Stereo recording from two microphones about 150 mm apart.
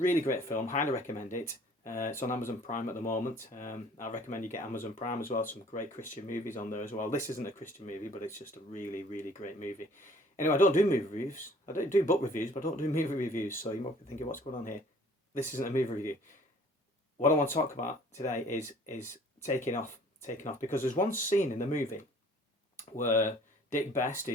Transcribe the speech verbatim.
Really great film, highly recommend it. Uh, it's on Amazon Prime at the moment. Um, I recommend you get Amazon Prime as well. Some great Christian movies on there as well. This isn't a Christian movie, but it's just a really, really great movie. Anyway, I don't do movie reviews. I don't do book reviews, but I don't do movie reviews. So you might be thinking, what's going on here? This isn't a movie review. What I want to talk about today is is taking off, taking off. Because there's one scene in the movie where Dick Best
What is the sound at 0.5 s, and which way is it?
Speech, 60° left (ahead or behind).